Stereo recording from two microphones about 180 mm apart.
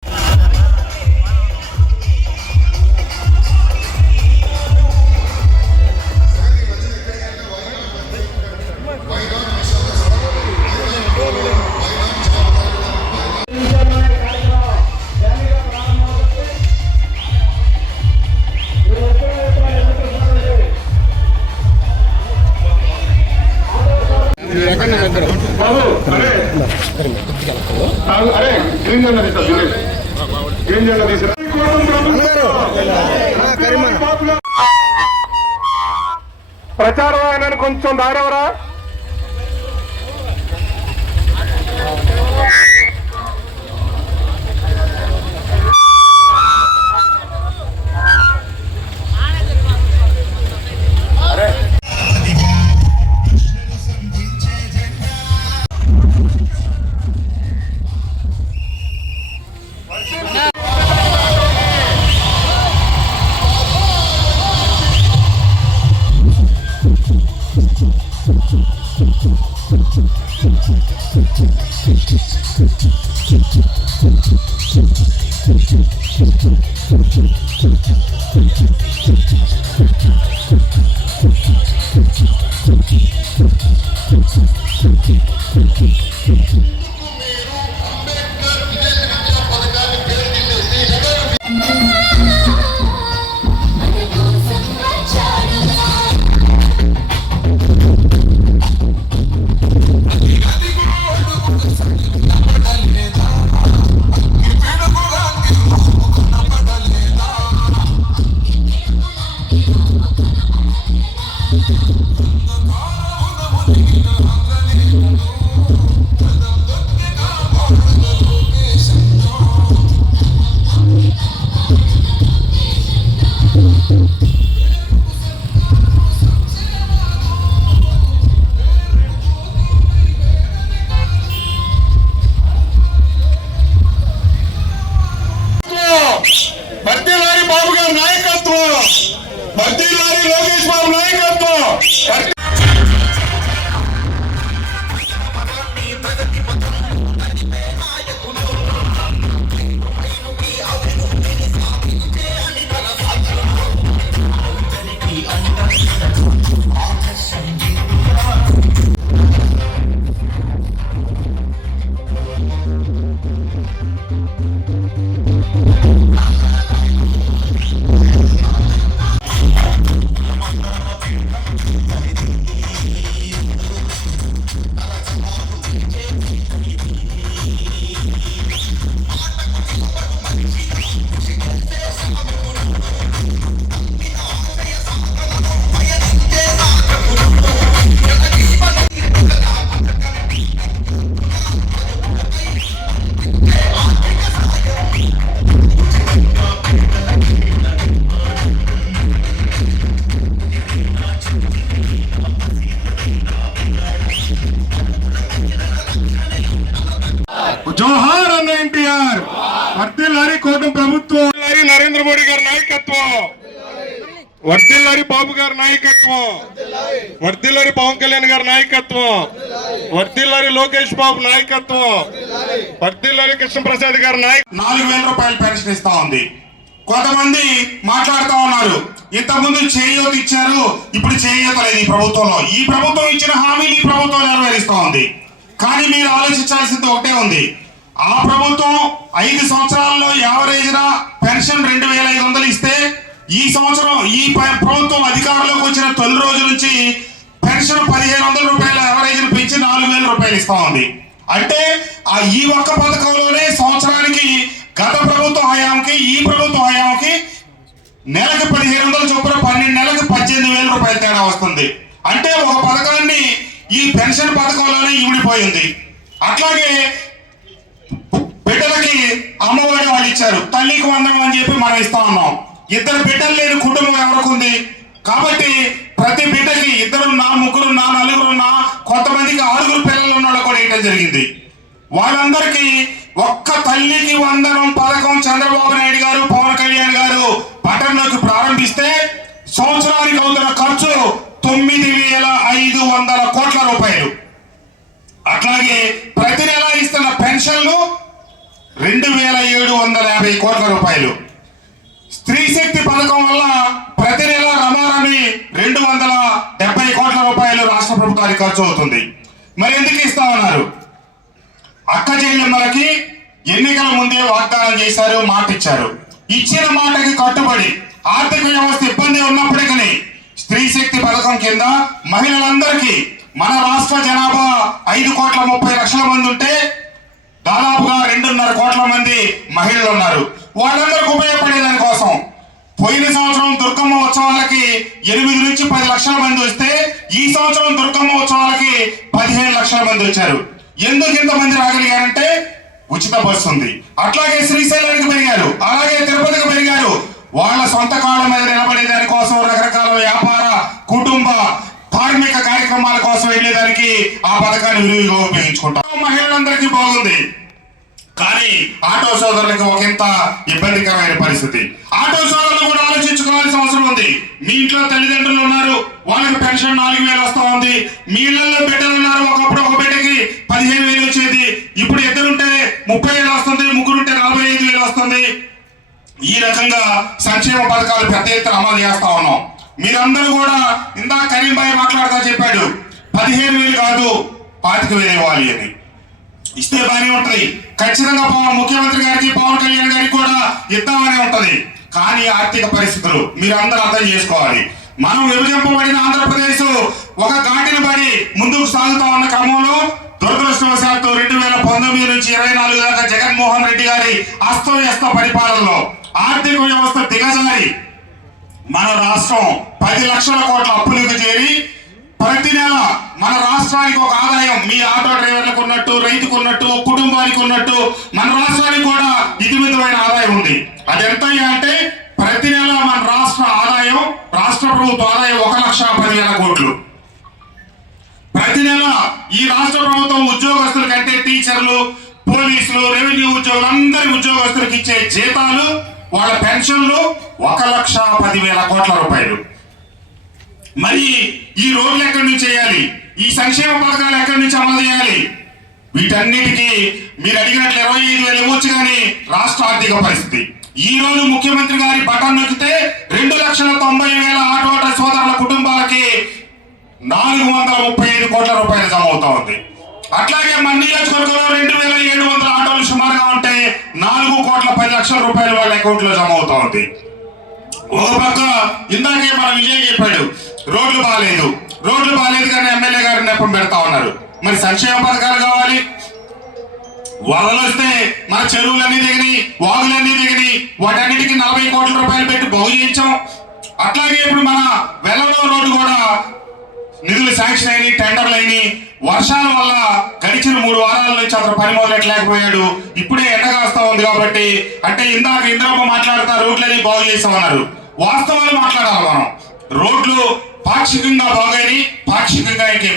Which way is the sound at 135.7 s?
35° left (ahead or behind).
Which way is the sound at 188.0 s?
10° left (ahead or behind).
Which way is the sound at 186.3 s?
Centre (ahead or behind).